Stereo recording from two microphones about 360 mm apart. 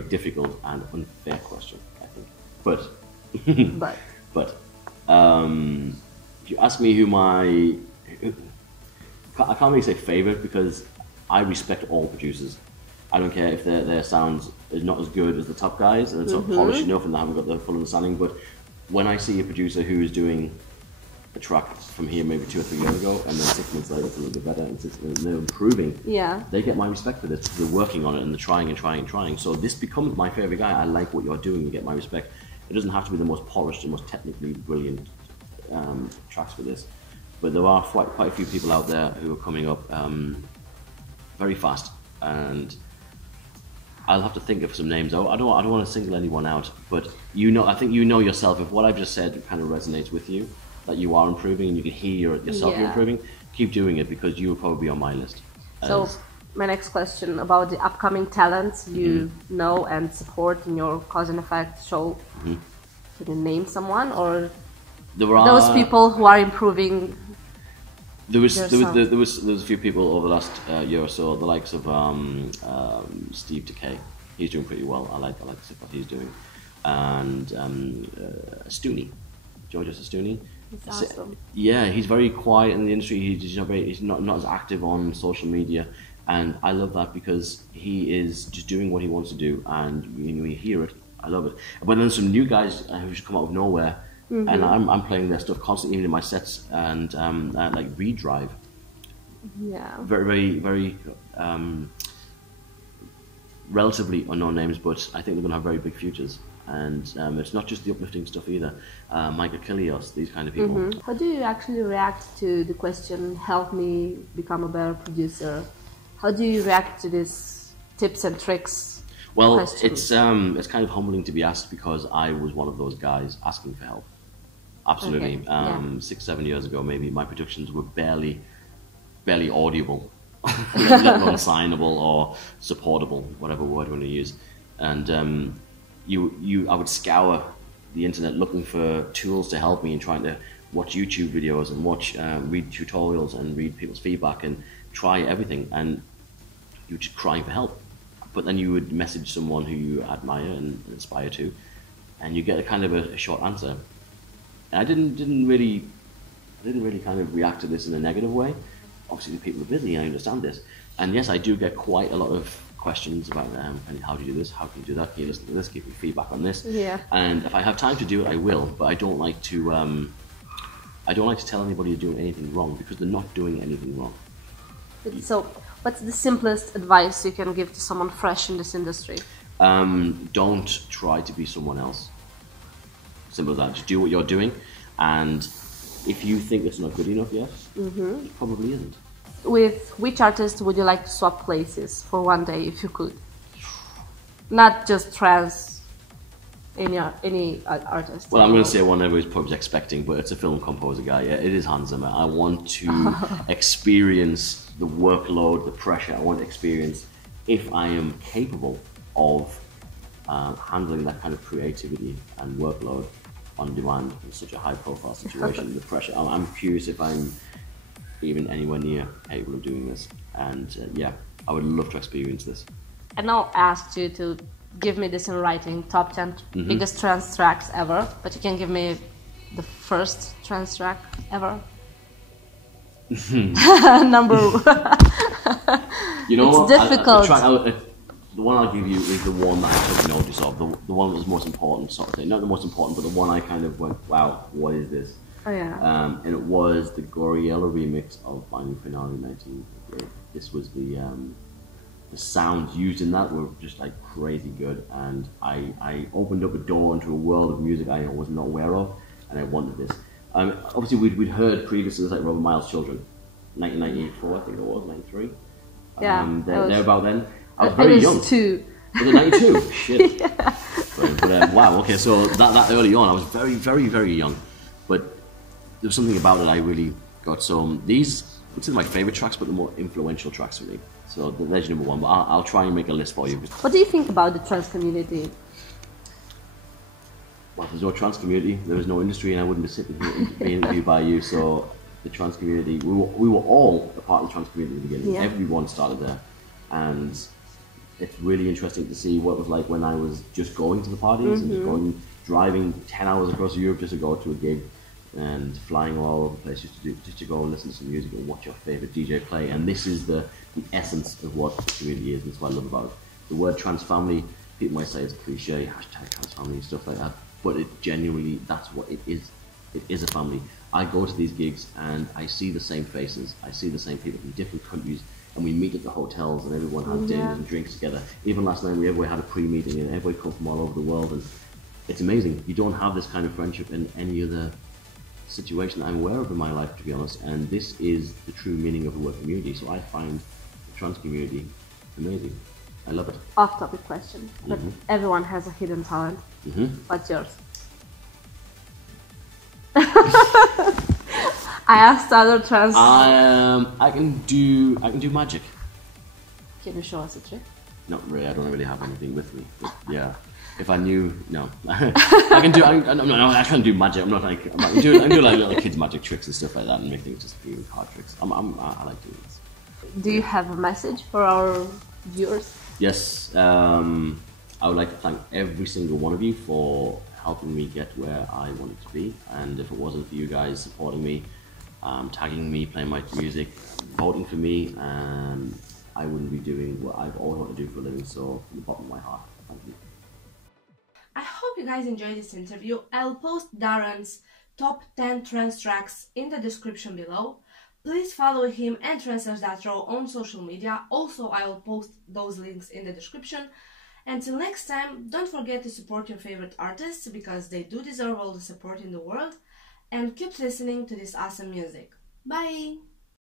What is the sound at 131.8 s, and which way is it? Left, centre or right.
Speech, right.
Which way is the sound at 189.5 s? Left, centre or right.
Centre.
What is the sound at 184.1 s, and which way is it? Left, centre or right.
Speech, right.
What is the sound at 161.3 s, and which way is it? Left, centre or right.
Speech, right.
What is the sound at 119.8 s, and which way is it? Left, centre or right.
Speech, right.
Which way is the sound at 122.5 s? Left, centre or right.
Right.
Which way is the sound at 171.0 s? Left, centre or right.
Right.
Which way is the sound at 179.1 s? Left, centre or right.
Right.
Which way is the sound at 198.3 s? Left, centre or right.
Right.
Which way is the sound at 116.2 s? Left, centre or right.
Centre.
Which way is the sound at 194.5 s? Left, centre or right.
Centre.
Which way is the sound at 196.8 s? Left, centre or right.
Centre.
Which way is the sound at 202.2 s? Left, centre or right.
Right.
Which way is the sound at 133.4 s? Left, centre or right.
Right.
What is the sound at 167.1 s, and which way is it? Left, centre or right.
Speech, right.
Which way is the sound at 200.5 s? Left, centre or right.
Right.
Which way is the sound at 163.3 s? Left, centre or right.
Right.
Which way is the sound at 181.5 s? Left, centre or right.
Right.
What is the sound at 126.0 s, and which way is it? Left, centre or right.
Speech, right.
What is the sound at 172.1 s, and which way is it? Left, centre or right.
Speech, right.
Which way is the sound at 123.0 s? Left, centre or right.
Right.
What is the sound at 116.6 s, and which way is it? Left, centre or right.
A woman's voice, centre.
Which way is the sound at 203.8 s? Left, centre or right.
Right.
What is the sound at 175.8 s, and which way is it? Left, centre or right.
A woman's voice, centre.